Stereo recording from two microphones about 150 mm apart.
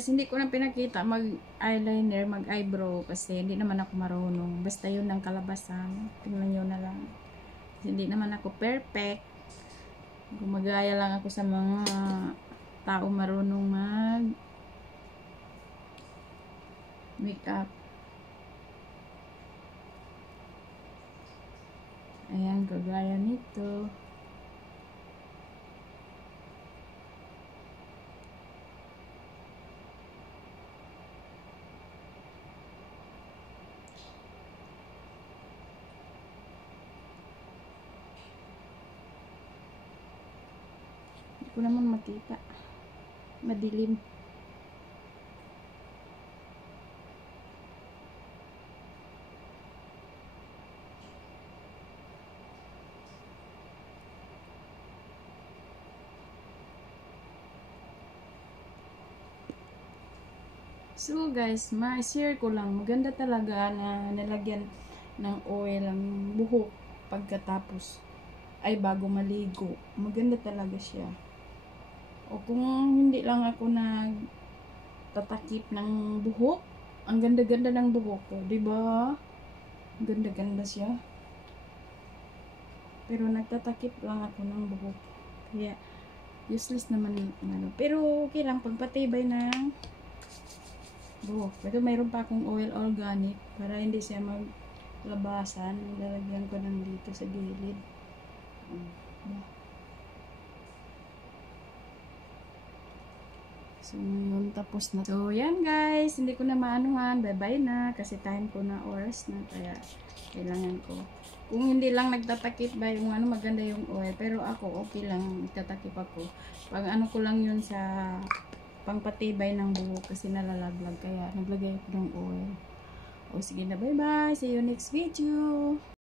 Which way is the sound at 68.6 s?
20° right (ahead or behind).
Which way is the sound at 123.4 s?
20° right (ahead or behind).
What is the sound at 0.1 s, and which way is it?
A woman's voice, 20° right (ahead or behind).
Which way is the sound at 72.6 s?
20° right (ahead or behind).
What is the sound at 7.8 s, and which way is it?
A woman's voice, 15° right (ahead or behind).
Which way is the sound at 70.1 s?
20° right (ahead or behind).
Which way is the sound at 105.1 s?
20° right (ahead or behind).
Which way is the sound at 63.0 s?
20° right (ahead or behind).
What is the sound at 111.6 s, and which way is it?
A woman's voice, 15° right (ahead or behind).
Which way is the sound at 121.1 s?
20° right (ahead or behind).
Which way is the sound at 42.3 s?
15° right (ahead or behind).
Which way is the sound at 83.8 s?
15° right (ahead or behind).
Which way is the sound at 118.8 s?
10° right (ahead or behind).